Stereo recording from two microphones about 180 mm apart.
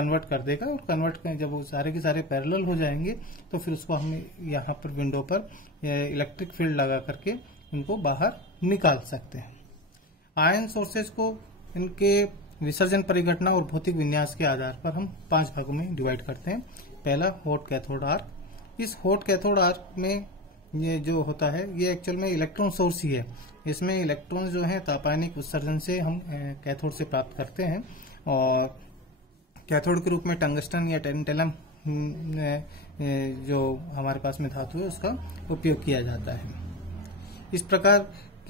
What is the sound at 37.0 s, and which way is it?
Music, 60° left (ahead or behind).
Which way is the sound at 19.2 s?
60° left (ahead or behind).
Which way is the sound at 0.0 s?
55° left (ahead or behind).